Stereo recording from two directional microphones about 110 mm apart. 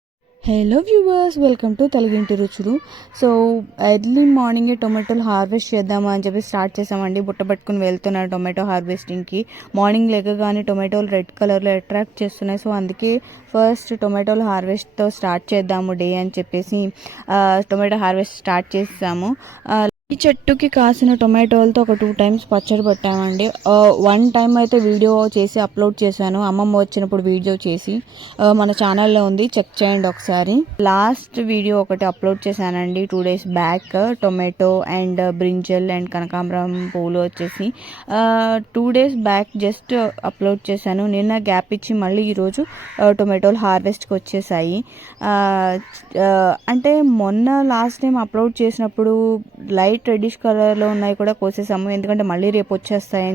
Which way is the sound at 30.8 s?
20° right (ahead or behind).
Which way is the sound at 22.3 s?
55° right (ahead or behind).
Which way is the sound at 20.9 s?
90° right.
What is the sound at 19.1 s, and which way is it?
A woman's voice, 5° right (ahead or behind).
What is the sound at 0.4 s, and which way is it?
A woman's voice, 75° right (ahead or behind).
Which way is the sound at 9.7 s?
Centre (ahead or behind).